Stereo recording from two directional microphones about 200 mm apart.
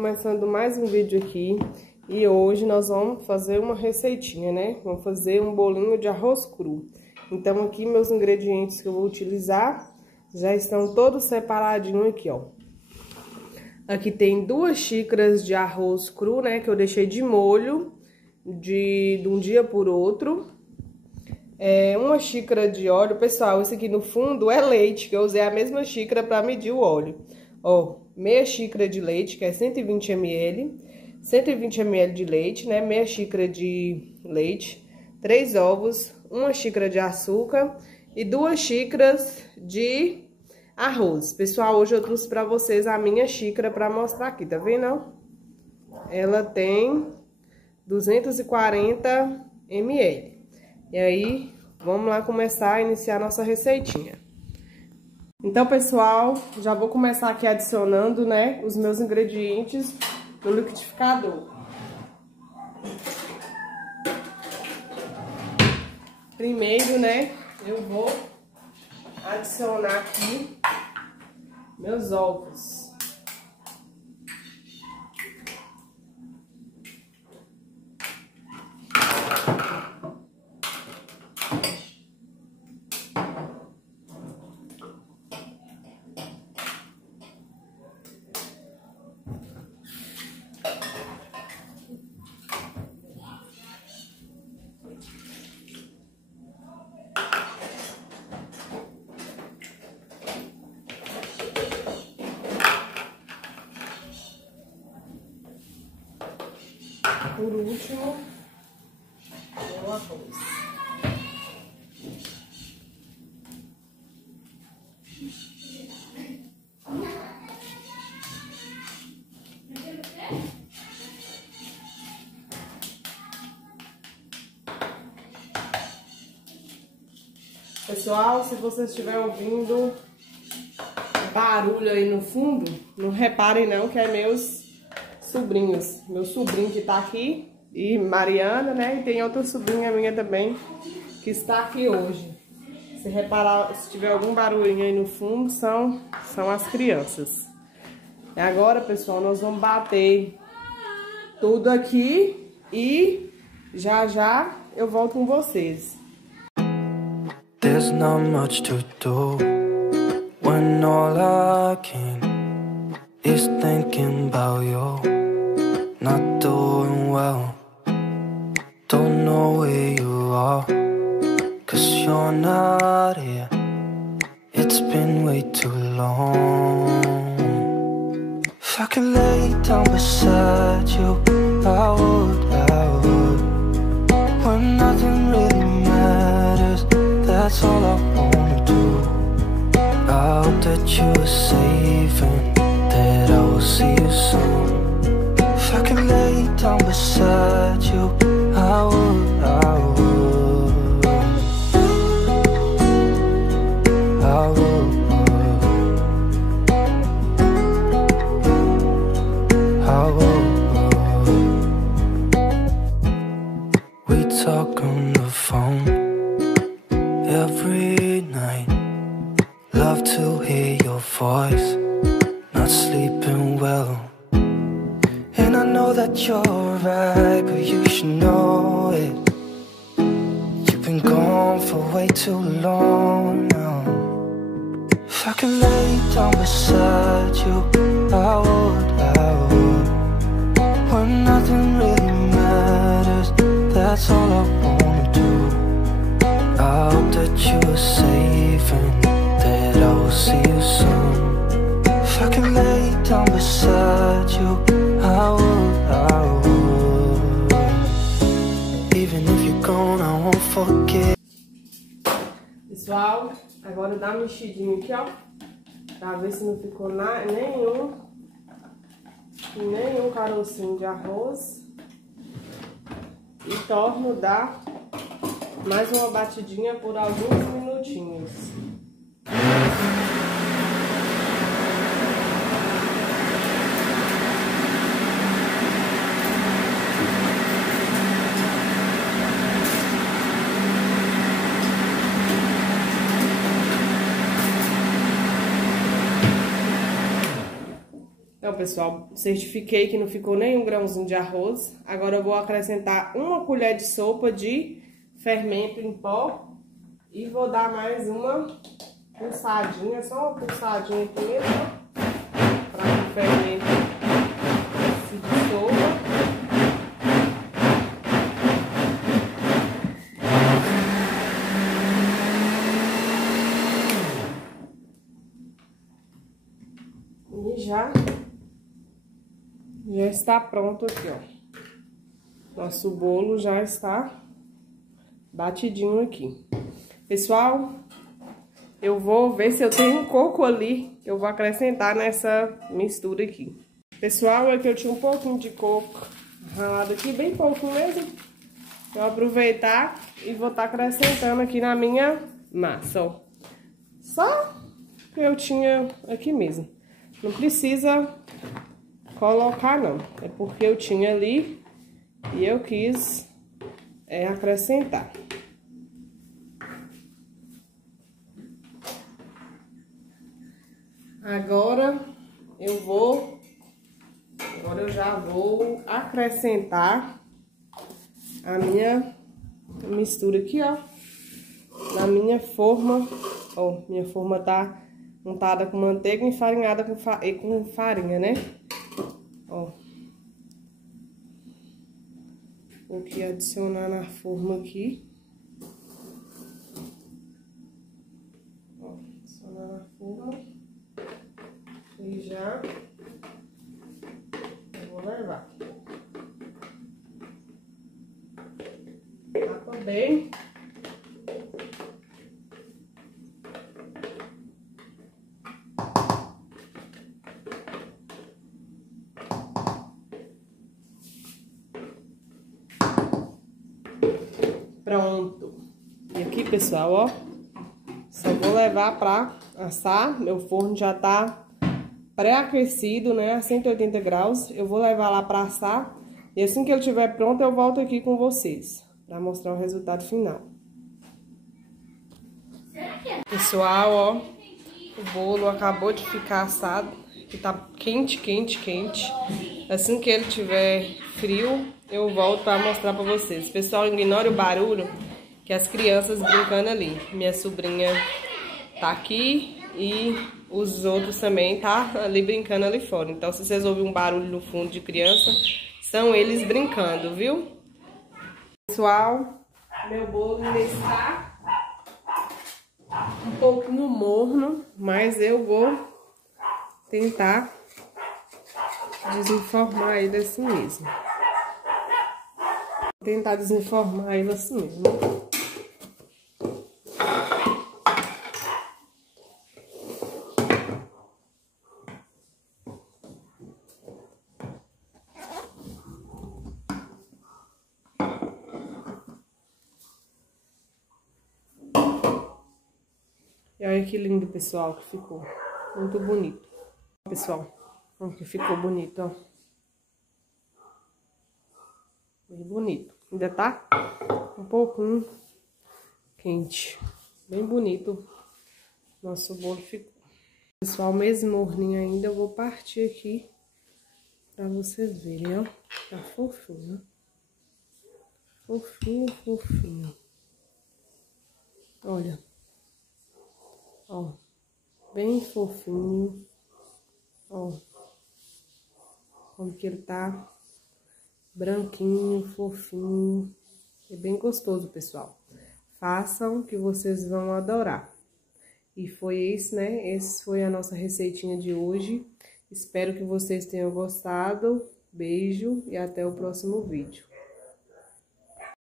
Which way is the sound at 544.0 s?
15° left (ahead or behind).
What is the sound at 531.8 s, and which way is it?
Speech, 35° left (ahead or behind).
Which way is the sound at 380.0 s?
40° right (ahead or behind).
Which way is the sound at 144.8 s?
35° right (ahead or behind).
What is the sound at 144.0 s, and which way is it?
Speech, 55° right (ahead or behind).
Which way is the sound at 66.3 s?
20° right (ahead or behind).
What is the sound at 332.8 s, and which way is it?
Speech, 35° right (ahead or behind).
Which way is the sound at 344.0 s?
40° right (ahead or behind).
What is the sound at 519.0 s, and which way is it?
Speech, 10° right (ahead or behind).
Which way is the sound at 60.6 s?
15° left (ahead or behind).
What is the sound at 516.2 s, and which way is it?
Speech, 40° left (ahead or behind).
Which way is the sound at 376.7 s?
25° right (ahead or behind).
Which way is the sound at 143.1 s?
35° right (ahead or behind).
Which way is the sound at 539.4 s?
10° left (ahead or behind).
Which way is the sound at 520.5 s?
30° left (ahead or behind).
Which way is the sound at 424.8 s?
40° right (ahead or behind).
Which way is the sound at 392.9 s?
50° right (ahead or behind).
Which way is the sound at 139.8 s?
10° left (ahead or behind).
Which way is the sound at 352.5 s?
45° left (ahead or behind).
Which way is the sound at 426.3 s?
35° right (ahead or behind).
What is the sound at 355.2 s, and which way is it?
Speech, 35° right (ahead or behind).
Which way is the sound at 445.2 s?
Centre (ahead or behind).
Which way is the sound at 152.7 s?
35° right (ahead or behind).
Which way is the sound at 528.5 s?
55° left (ahead or behind).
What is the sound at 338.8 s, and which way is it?
Cutlery, 5° right (ahead or behind).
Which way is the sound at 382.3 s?
30° right (ahead or behind).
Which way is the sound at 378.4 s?
45° right (ahead or behind).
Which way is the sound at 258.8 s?
Centre (ahead or behind).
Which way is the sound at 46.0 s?
5° left (ahead or behind).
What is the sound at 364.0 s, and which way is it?
Speech, 35° right (ahead or behind).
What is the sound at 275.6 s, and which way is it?
Speech, 30° right (ahead or behind).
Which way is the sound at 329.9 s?
40° right (ahead or behind).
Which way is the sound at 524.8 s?
55° left (ahead or behind).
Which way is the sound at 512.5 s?
Centre (ahead or behind).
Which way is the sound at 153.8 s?
30° right (ahead or behind).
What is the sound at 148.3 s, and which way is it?
Speech, 50° left (ahead or behind).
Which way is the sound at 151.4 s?
20° right (ahead or behind).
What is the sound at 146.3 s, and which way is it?
A woman's voice, centre (ahead or behind).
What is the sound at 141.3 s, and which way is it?
A woman's voice, 55° right (ahead or behind).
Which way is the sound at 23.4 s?
5° left (ahead or behind).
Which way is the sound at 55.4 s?
10° right (ahead or behind).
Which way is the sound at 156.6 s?
Centre (ahead or behind).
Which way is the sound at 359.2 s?
35° right (ahead or behind).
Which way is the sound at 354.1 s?
20° right (ahead or behind).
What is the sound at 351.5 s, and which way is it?
Speech, 5° right (ahead or behind).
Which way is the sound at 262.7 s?
30° right (ahead or behind).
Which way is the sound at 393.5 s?
40° right (ahead or behind).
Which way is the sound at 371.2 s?
45° right (ahead or behind).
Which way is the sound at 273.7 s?
30° right (ahead or behind).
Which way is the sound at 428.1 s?
30° right (ahead or behind).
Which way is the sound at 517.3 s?
25° left (ahead or behind).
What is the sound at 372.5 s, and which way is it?
Speech, 30° left (ahead or behind).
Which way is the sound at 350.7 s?
20° left (ahead or behind).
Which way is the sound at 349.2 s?
40° right (ahead or behind).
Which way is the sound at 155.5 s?
40° right (ahead or behind).